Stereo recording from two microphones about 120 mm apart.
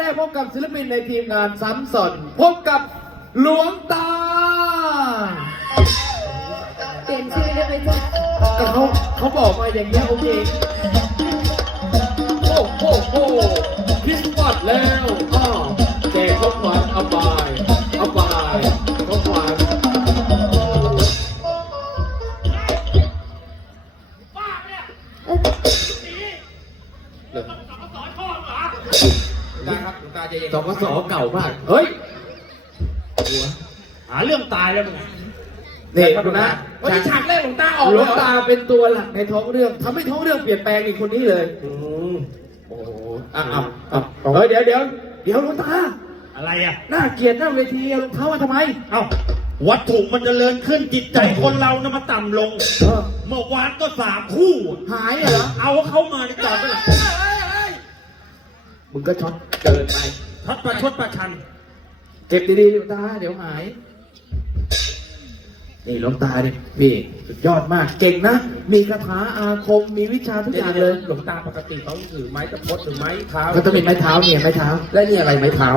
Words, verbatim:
ได้พบกับศิลปินในทีมงานซ้ำสดพบกับหลวงตาเปลี่ยนชื่อได้ไหมจ๊ะเขาเขาบอกมาอย่างนี้โอเคโอ้โหโอ้คริสต์มาสแล้วอ้าวแจกของขวัญเอาไปเอาไปของขวัญบ้าเนี่ยสกสชอบเหรอได้ครับหลวงตาใจเย็นสกสเก่ามากเฮ้ยหาเรื่องตายแล้วมึงนี่ครับนะวันนี้ฉากแรกหลวงตาออกหลวงตาเป็นตัวหลักในท้องเรื่องทำให้ท้องเรื่องเปลี่ยนแปลงอีกคนนี้เลยอืมโอ้โหอ่ะอ่ะอ่ะเฮ้ยเดี๋ยวเดี๋ยวเดี๋ยวหลวงตาอะไรอ่ะน่าเกลียดหน้าเวทีรองเท้ามาทำไมเอ้าวัตถุมันเจริญขึ้นจิตใจคนเรานะมาต่ำลงเมื่อวานก็สามคู่หายเหรอเอาเข้ามาในจอดไปเลยมึงก็ช็อตเกินไปช็อตประชดประชันเก็บดีๆหลวงตาเดี๋ยวหายนี่หลวงตาดิพี่สุดยอดมากเก่งนะมีคาถาอาคมมีวิชาทุกอย่างเลยหลวงตาปกติเขาถือไม้ตะพดหรือไม้เท้าก็ต้องเป็นไม้เท้าเนี่ยไม้เท้าและนี่อะไรไม้เท้า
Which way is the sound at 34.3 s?
30° right (ahead or behind).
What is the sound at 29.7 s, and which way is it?
Music, 40° right (ahead or behind).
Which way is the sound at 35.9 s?
30° right (ahead or behind).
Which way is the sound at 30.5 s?
30° right (ahead or behind).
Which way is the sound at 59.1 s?
30° right (ahead or behind).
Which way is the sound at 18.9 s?
40° right (ahead or behind).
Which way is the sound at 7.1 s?
25° right (ahead or behind).